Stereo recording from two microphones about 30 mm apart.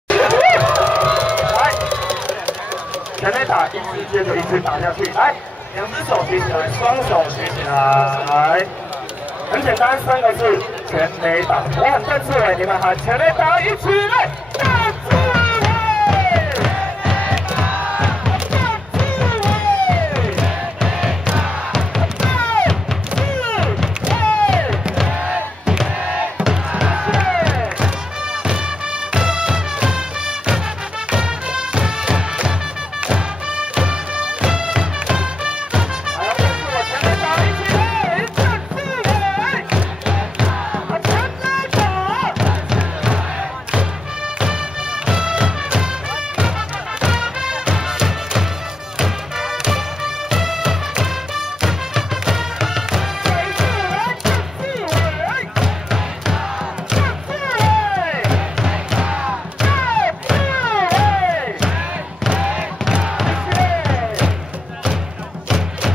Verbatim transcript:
来，全垒打一次接着一次打下去，来，两只手举起来，双手举起来，很简单，三个字，全垒打。我喊邓志伟，你们喊全垒打，一起来，邓志伟，邓志伟，邓志伟，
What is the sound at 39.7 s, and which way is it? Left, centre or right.
Music, right.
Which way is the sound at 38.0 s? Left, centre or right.
Centre.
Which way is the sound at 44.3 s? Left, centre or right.
Right.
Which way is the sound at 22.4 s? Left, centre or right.
Left.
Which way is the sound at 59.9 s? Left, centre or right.
Left.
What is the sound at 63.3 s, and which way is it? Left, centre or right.
Music, right.